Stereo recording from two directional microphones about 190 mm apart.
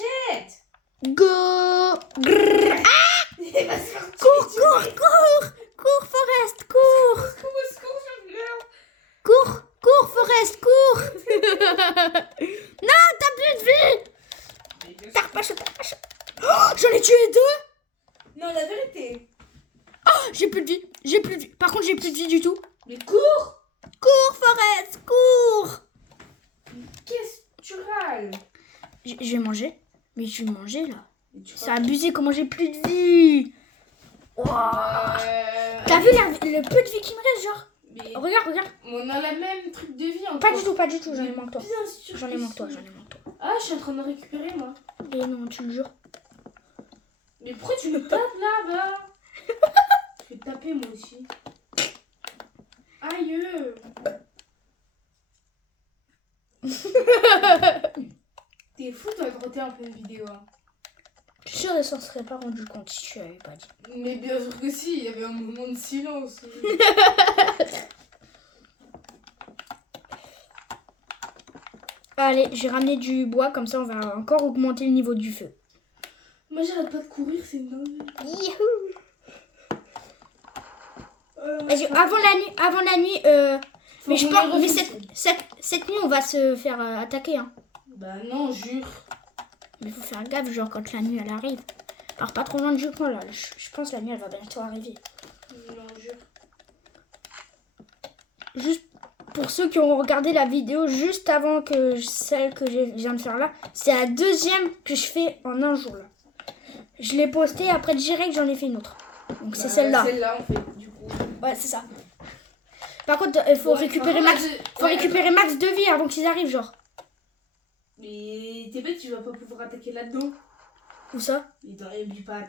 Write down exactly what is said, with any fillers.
Shit. Go. Grrr. Ah. Nee, was macht Cours, cours, cours. Cours, Forest, cours. Cours, cours, cours. Cours, cours, Forest, cours. Non, t'as plus de vie. Tarpache, tarpache. Oh, j'en ai tué deux. Non, la vérité. Oh, j'ai plus de vie. J'ai plus de vie. Par contre, j'ai plus de vie du tout. Mais cours. Cours, Forest, cours. Mais qu'est-ce que tu râles? Je vais manger. Mais je vais manger là. C'est abusé comment j'ai plus de vie. Wow. Euh... T'as vu la, le peu de vie qui me reste, genre? Mais regarde, regarde. On a la même truc de vie. Pas du tout, pas du tout. J'en ai moins que toi. J'en ai moins que toi, j'en ai moins que toi. Ah, je suis en train de récupérer moi. Et non, tu me jures. Mais pourquoi tu me tapes là-bas? Je vais te taper moi aussi. Aïe. T'es fou toi de roter un peu de vidéo. Hein. Je suis sûre qu'elle s'en serait pas rendu compte si tu avais pas dit. Mais bien sûr que si, il y avait un moment de silence. Allez, j'ai ramené du bois, comme ça on va encore augmenter le niveau du feu. Moi j'arrête pas de courir, c'est dingue. Youhou. Euh, avant la nuit, avant la nuit, euh, mais je pense, mais cette, cette, cette nuit on va se faire euh, attaquer. Hein. Bah non, jure. Mais faut faire gaffe, genre quand la nuit elle arrive. Alors pas trop loin de jeu là. Je, je pense que la nuit elle va bientôt arriver. Non, jure. Juste pour ceux qui ont regardé la vidéo juste avant que celle que je viens de faire là, c'est la deuxième que je fais en un jour là. Je l'ai postée après direct, j'en ai fait une autre. Donc bah, c'est celle-là. Celle-là on fait du coup. Ouais, c'est ça. Par contre, il faut ouais, récupérer max, faut ouais, récupérer ouais. max de vie avant qu'ils arrivent genre. Mais t'es bête, tu vas pas pouvoir attaquer là-dedans. Où ça? Il t'aurait dû pas attaquer.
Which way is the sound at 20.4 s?
45° left (ahead or behind).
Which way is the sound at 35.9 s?
25° left (ahead or behind).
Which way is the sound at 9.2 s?
45° left (ahead or behind).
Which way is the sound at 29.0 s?
35° left (ahead or behind).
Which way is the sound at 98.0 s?
30° left (ahead or behind).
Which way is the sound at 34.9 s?
15° left (ahead or behind).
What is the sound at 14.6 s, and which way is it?
Typing, 35° left (ahead or behind).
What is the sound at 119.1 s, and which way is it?
Speech, 30° right (ahead or behind).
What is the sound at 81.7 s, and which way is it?
A woman's voice, 25° left (ahead or behind).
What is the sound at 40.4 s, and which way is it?
Speech, 25° left (ahead or behind).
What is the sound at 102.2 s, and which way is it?
A woman's voice, 25° left (ahead or behind).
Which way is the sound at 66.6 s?
30° left (ahead or behind).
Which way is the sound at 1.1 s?
40° left (ahead or behind).